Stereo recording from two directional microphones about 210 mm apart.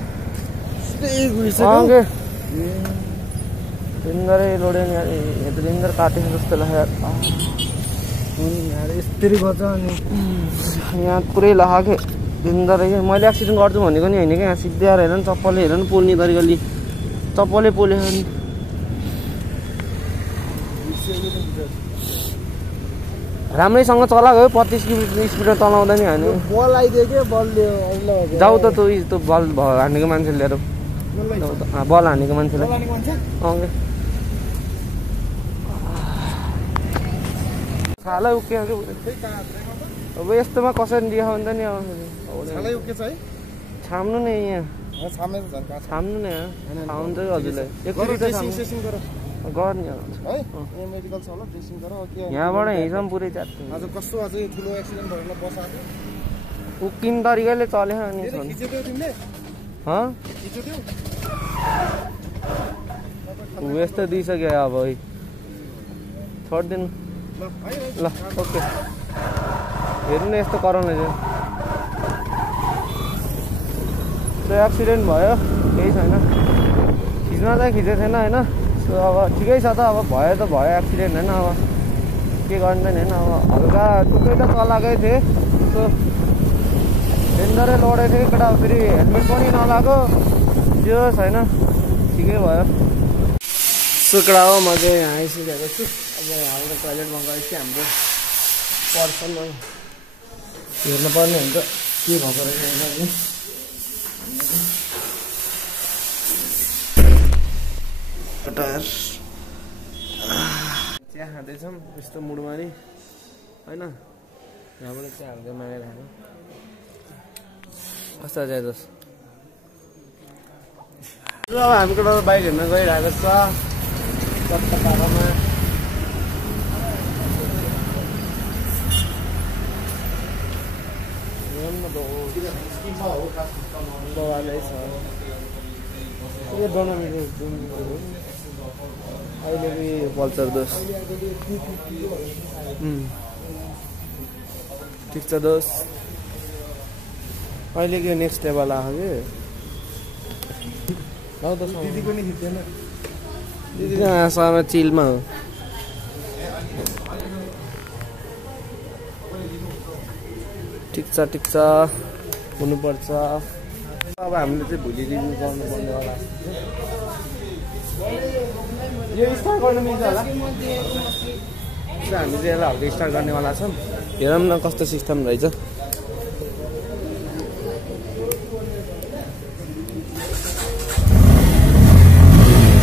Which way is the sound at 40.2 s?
5° right (ahead or behind).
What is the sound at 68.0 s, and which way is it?
Speech, 5° right (ahead or behind).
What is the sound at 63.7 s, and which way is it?
Speech, 10° right (ahead or behind).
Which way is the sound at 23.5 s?
10° right (ahead or behind).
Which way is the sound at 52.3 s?
10° right (ahead or behind).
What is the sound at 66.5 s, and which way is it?
Speech, 5° right (ahead or behind).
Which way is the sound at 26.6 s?
15° right (ahead or behind).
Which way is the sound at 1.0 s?
Centre (ahead or behind).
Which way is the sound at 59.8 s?
10° right (ahead or behind).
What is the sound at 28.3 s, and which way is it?
Speech, 5° right (ahead or behind).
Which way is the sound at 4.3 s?
15° right (ahead or behind).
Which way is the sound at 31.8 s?
5° right (ahead or behind).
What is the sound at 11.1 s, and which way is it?
Speech, 5° right (ahead or behind).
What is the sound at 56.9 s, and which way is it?
Speech, 5° right (ahead or behind).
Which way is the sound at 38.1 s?
10° right (ahead or behind).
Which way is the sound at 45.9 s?
5° right (ahead or behind).